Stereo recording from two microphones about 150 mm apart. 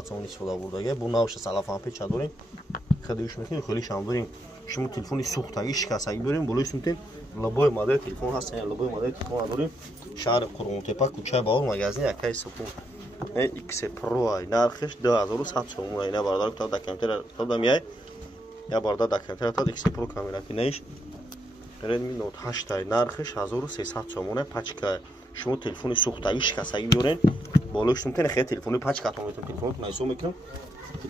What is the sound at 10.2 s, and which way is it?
Speech, 35° left (ahead or behind).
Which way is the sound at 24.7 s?
30° left (ahead or behind).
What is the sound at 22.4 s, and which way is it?
Speech, 25° left (ahead or behind).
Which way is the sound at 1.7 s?
15° left (ahead or behind).